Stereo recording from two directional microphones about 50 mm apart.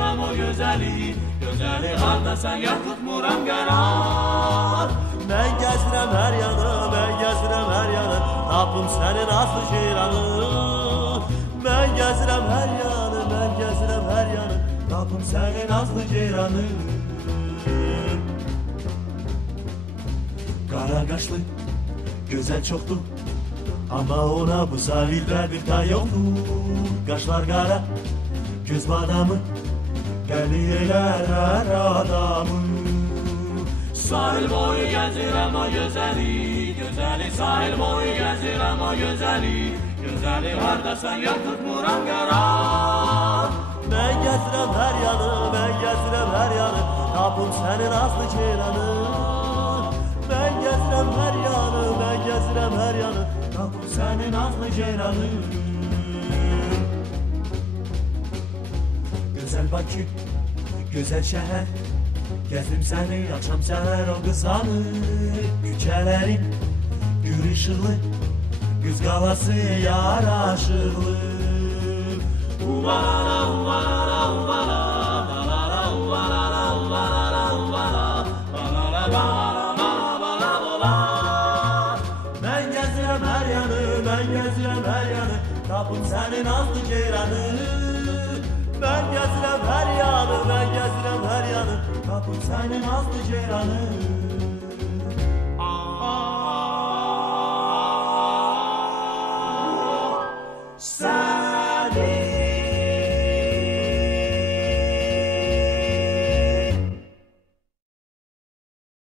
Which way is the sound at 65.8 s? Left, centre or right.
Left.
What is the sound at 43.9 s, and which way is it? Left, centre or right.
Music, left.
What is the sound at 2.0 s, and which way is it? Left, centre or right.
Music, left.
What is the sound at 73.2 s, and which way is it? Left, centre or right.
Music, left.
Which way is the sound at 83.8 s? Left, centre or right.
Left.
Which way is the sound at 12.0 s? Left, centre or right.
Left.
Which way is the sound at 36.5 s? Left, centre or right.
Left.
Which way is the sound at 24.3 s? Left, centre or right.
Left.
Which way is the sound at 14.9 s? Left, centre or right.
Left.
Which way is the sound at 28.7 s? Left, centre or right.
Left.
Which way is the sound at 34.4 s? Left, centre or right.
Left.